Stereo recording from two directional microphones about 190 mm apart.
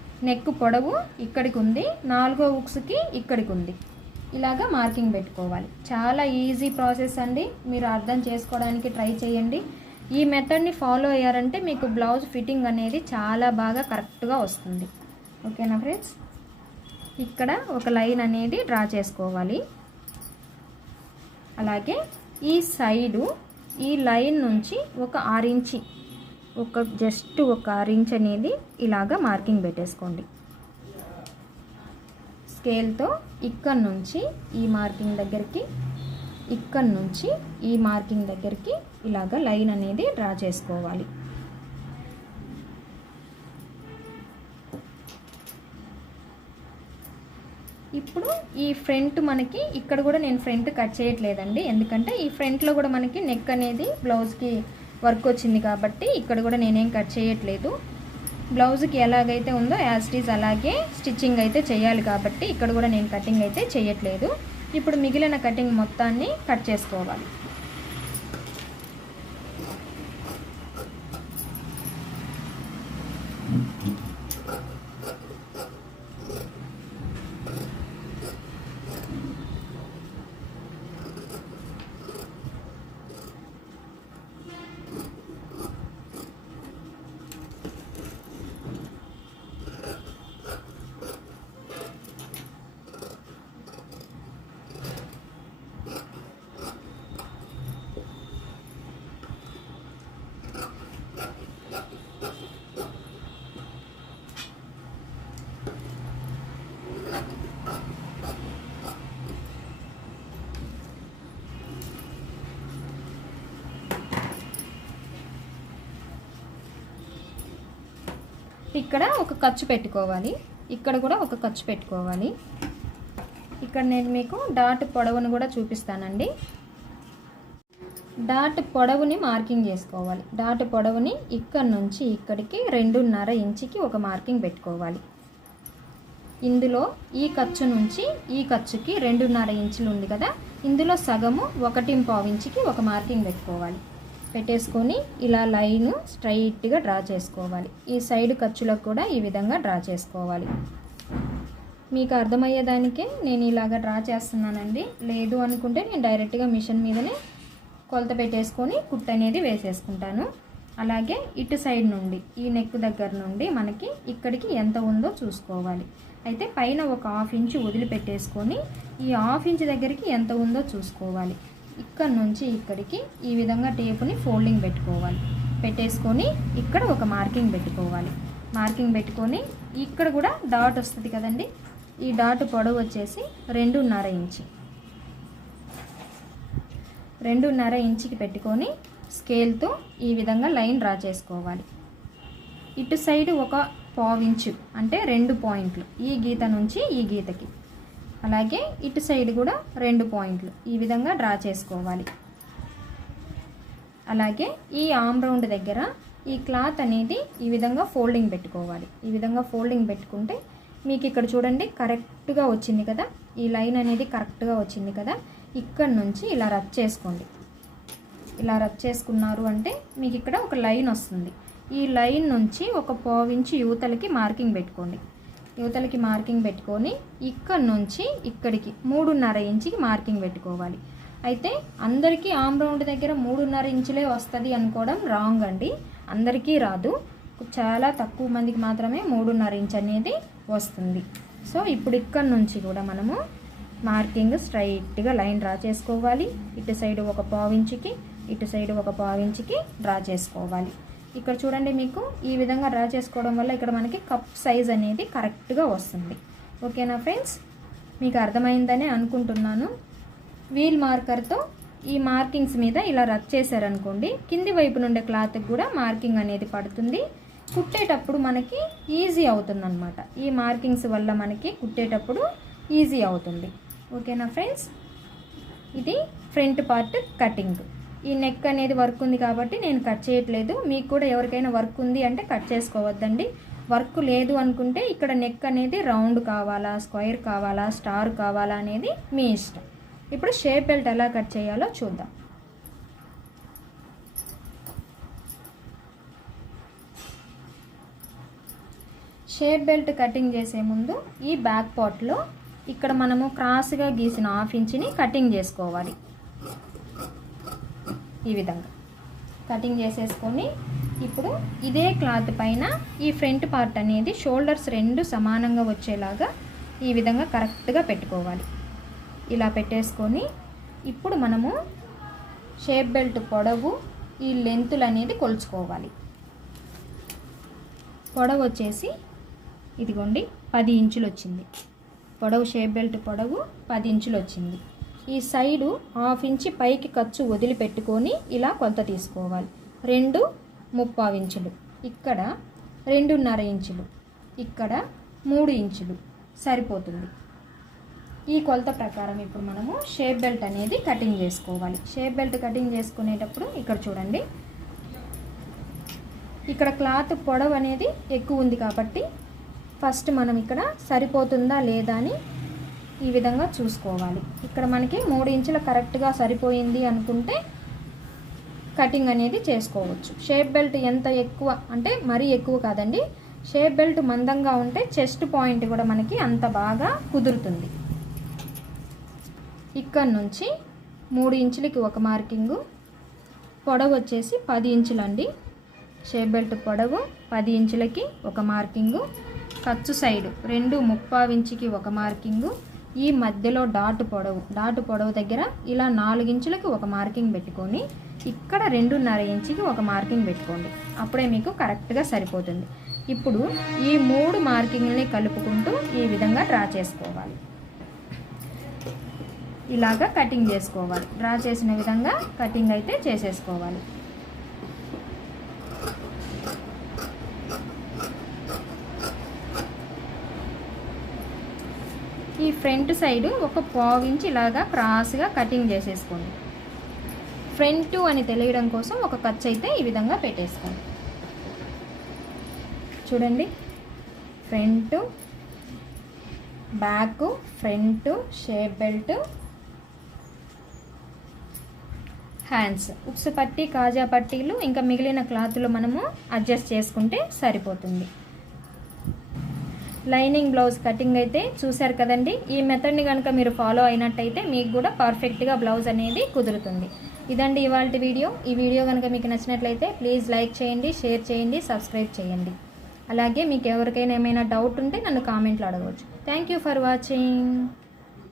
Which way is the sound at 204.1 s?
10° right (ahead or behind).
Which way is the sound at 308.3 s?
10° right (ahead or behind).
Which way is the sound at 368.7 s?
20° right (ahead or behind).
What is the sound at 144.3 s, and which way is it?
A woman's voice, 20° right (ahead or behind).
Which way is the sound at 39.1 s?
30° right (ahead or behind).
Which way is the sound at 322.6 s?
20° right (ahead or behind).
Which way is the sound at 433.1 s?
10° right (ahead or behind).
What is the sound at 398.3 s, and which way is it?
A woman's voice, 15° right (ahead or behind).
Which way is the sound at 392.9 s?
20° right (ahead or behind).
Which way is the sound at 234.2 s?
20° right (ahead or behind).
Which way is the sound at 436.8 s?
15° right (ahead or behind).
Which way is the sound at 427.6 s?
20° right (ahead or behind).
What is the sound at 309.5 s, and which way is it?
A woman's voice, 25° right (ahead or behind).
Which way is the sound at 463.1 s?
15° right (ahead or behind).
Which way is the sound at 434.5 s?
15° right (ahead or behind).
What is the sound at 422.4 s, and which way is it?
A woman's voice, 10° right (ahead or behind).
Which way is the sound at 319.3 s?
Centre (ahead or behind).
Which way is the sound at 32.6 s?
15° right (ahead or behind).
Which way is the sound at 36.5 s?
20° right (ahead or behind).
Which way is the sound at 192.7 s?
15° right (ahead or behind).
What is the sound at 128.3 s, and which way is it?
A woman's voice, 20° right (ahead or behind).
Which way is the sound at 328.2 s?
25° right (ahead or behind).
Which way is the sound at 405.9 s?
10° right (ahead or behind).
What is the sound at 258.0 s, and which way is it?
A woman's voice, 10° right (ahead or behind).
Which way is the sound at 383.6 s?
25° right (ahead or behind).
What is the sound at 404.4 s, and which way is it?
A woman's voice, centre (ahead or behind).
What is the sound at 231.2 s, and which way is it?
A woman's voice, 20° right (ahead or behind).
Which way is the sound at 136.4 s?
20° right (ahead or behind).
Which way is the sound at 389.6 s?
Centre (ahead or behind).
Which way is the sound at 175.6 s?
20° right (ahead or behind).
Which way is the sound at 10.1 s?
5° right (ahead or behind).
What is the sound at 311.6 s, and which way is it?
A woman's voice, 15° right (ahead or behind).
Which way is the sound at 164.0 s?
15° right (ahead or behind).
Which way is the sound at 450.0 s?
10° right (ahead or behind).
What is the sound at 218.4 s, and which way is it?
A woman's voice, 15° right (ahead or behind).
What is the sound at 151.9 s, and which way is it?
A woman's voice, 25° right (ahead or behind).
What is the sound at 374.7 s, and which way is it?
A woman's voice, 15° right (ahead or behind).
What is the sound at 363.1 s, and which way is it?
A woman's voice, 15° right (ahead or behind).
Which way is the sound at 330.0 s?
35° right (ahead or behind).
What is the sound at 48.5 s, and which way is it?
A woman's voice, 5° right (ahead or behind).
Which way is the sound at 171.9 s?
20° right (ahead or behind).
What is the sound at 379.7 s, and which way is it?
A woman's voice, 20° right (ahead or behind).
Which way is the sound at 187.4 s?
10° right (ahead or behind).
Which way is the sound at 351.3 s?
15° right (ahead or behind).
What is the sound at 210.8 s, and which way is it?
A woman's voice, 15° right (ahead or behind).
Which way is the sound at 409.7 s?
10° left (ahead or behind).